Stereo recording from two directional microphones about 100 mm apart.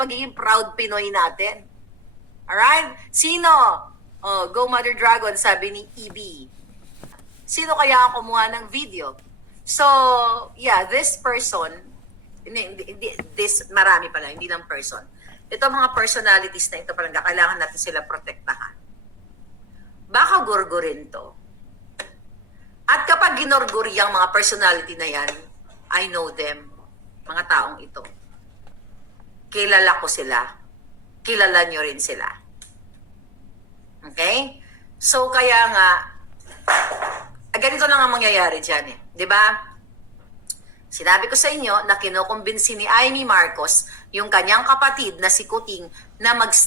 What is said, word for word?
pagiging proud Pinoy natin. Alright? Sino? Oh, Go Mother Dragon, sabi ni E B. Sino kaya ang kumuha ng video? So, yeah, this person, hindi, hindi, this, marami pala, hindi lang person. Ito mga personalities na ito palang kailangan natin sila protektahan. Baka gurgurin to. At kapag ginurguri ang mga personality na yan, I know them, mga taong ito. Kilala ko sila. Kilala nyo rin sila. Okay? So, kaya nga, ganito lang ang mangyayari dyan eh. Diba? Sinabi ko sa inyo na kinukumbinsi ni Amy Marcos yung kanyang kapatid na si Kuting na mag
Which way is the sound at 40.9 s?
25° right (ahead or behind).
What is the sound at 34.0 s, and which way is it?
A woman's voice, 25° right (ahead or behind).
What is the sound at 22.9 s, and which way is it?
A woman's voice, 25° right (ahead or behind).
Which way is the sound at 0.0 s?
25° right (ahead or behind).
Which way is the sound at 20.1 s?
25° right (ahead or behind).